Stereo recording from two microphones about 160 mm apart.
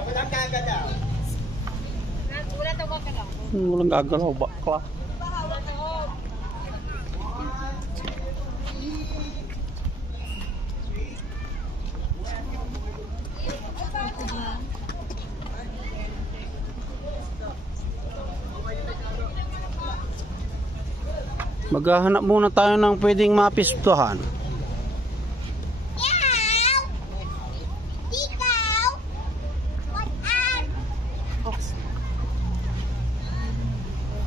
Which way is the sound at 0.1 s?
55° left (ahead or behind).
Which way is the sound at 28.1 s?
25° left (ahead or behind).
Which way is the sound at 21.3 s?
10° right (ahead or behind).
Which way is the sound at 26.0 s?
40° left (ahead or behind).